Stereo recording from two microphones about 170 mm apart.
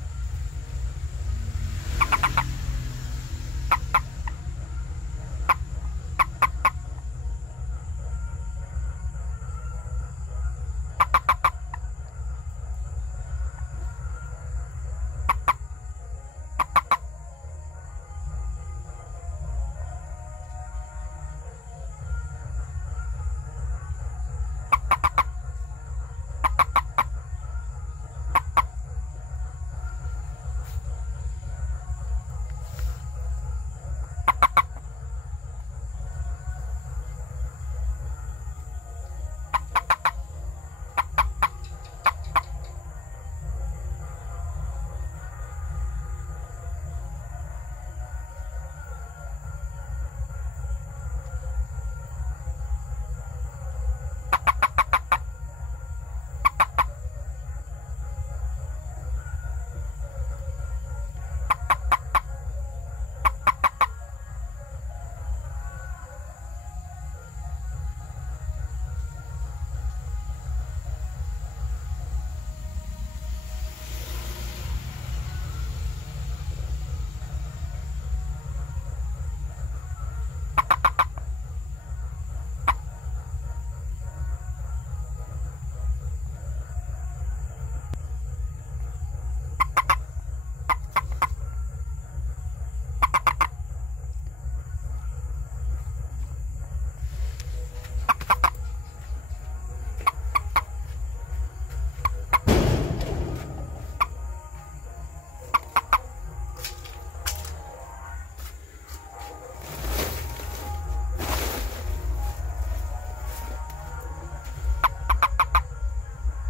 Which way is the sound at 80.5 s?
40° right (ahead or behind).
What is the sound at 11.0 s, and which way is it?
Fowl, 40° right (ahead or behind).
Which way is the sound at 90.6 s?
50° right (ahead or behind).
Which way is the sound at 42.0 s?
45° right (ahead or behind).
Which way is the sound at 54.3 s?
40° right (ahead or behind).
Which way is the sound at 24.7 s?
45° right (ahead or behind).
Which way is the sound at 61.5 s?
40° right (ahead or behind).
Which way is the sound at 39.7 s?
40° right (ahead or behind).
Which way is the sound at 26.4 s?
40° right (ahead or behind).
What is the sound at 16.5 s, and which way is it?
Chicken, 45° right (ahead or behind).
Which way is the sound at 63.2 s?
45° right (ahead or behind).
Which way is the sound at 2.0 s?
45° right (ahead or behind).